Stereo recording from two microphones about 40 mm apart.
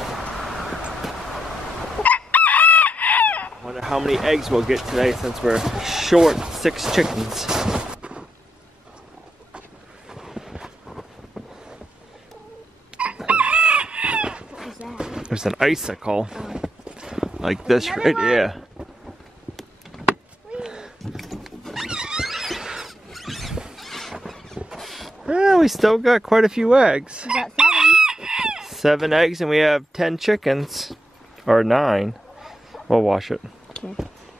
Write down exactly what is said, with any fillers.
Wonder how many eggs we'll get today since we're short six chickens. What was that? There's an icicle. Oh. Like this right here. Yeah, we still got quite a few eggs. We got seven. Seven eggs and we have ten chickens. Or nine. We'll wash it. Okay.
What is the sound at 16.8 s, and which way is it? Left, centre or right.
Clip-clop, right.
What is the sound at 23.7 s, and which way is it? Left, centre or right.
Vehicle, centre.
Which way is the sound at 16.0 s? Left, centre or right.
Centre.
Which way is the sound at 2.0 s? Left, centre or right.
Left.